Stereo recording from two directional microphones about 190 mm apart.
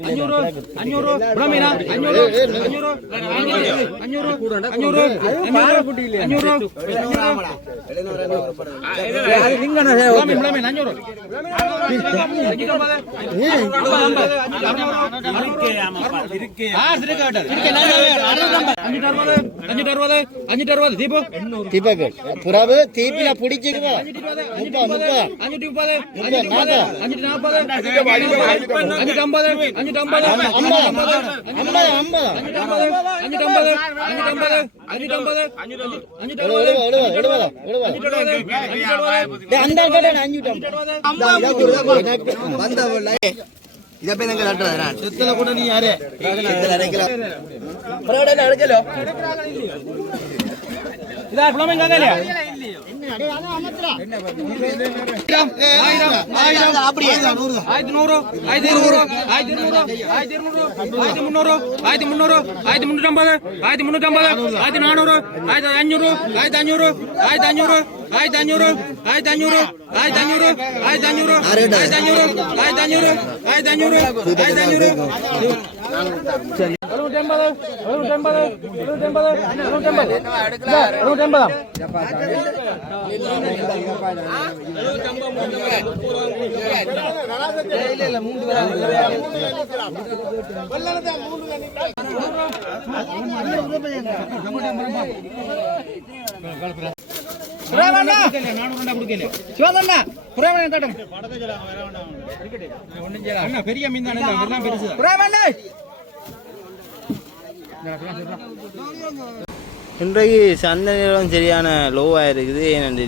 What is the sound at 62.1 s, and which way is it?
A man's voice, 55° right (ahead or behind).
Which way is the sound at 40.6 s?
45° right (ahead or behind).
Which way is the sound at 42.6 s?
60° left (ahead or behind).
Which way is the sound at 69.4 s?
35° right (ahead or behind).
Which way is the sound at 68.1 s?
60° right (ahead or behind).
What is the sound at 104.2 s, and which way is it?
A man's voice, 50° right (ahead or behind).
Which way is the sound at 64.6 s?
70° right (ahead or behind).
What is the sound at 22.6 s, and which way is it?
Speech, 55° right (ahead or behind).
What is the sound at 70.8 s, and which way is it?
Speech, 50° right (ahead or behind).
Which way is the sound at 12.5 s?
50° right (ahead or behind).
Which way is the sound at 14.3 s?
45° right (ahead or behind).